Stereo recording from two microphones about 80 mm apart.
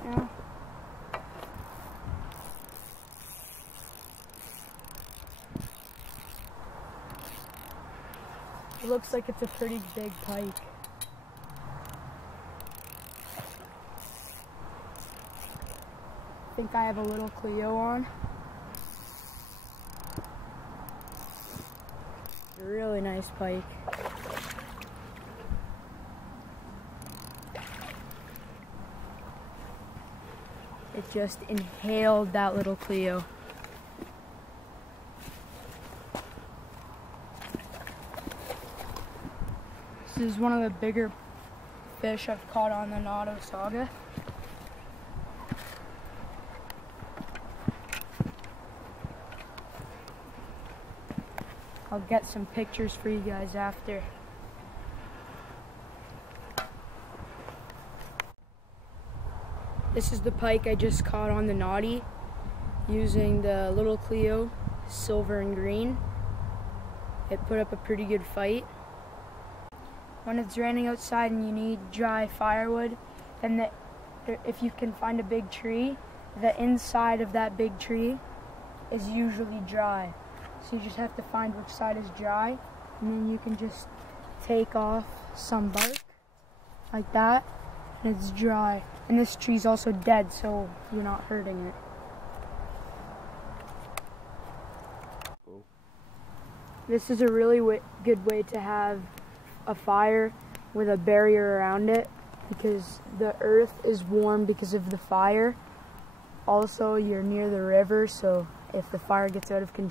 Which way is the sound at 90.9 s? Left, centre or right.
Right.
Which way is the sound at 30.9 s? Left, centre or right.
Left.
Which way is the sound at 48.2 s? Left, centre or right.
Left.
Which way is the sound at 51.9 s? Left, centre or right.
Centre.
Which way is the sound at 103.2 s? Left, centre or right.
Right.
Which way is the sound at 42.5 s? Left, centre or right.
Centre.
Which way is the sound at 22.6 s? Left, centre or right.
Left.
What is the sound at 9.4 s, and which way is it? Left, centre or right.
Speech, centre.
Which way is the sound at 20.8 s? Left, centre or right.
Left.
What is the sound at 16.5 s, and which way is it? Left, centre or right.
Speech, left.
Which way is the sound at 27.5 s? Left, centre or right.
Centre.